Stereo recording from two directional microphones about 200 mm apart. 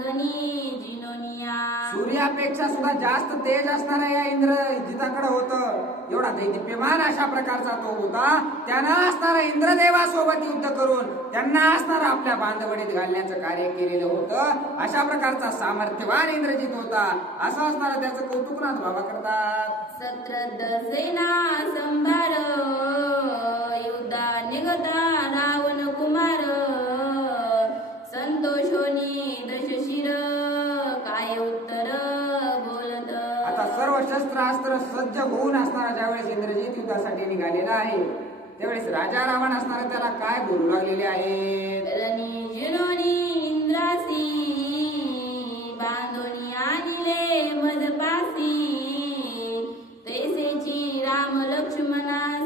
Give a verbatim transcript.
सूर्यापेक्षा सुद्धा जास्त तेज असणारा या इंद्रजिताकडे होतं. एवढा दैदिप्यमान अशा प्रकारचा तो होता. त्यांना असणारा इंद्रदेवासोबत युद्ध करून त्यांना असणारा आपल्या बांधवडीत घालण्याचं कार्य केलेलं होतं. अशा प्रकारचा सामर्थ्यवान इंद्रजित होता. असं असणारा त्याचं कौतुकनाथ बाबा करतात. सत्रद सेना संभार युद्धा निगता रावण कुमार संतोषोनी दशशिर काय उत्तर बोलत. आता सर्व शस्त्रास्त्र सज्ज होऊन असणारा ज्यावेळेस इंद्रजित युद्धासाठी निघालेला आहे त्यावेळेस राजा रावण असणारा त्याला काय बोलू लागलेले आहेत. रणी जिनोनी इंद्रासी बांधोनी आणले मजपासी तैसेची राम लक्ष्मणा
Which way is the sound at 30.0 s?
15° left (ahead or behind).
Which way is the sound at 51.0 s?
15° left (ahead or behind).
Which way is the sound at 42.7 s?
15° left (ahead or behind).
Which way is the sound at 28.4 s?
15° left (ahead or behind).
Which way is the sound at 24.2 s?
15° left (ahead or behind).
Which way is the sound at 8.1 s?
10° right (ahead or behind).